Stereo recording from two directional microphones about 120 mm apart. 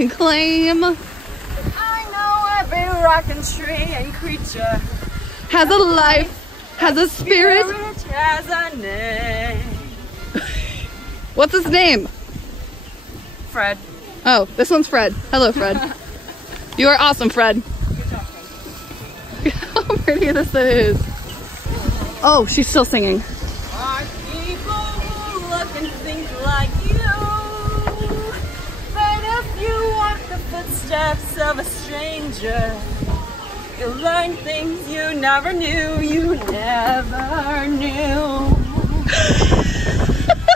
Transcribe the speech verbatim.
claim. I know every rock and tree and creature has a life, has a spirit, has a name. What's his name? Fred. Oh, this one's Fred. Hello, Fred. You are awesome, Fred. How pretty this is. Oh, she's still singing. Are people who look and think like you, but if you walk the footsteps of a stranger, you'll learn things you never knew, you never knew.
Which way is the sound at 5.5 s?
5° left (ahead or behind).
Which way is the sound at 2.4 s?
10° left (ahead or behind).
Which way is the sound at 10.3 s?
5° left (ahead or behind).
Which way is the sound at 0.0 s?
Centre (ahead or behind).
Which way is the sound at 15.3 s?
Centre (ahead or behind).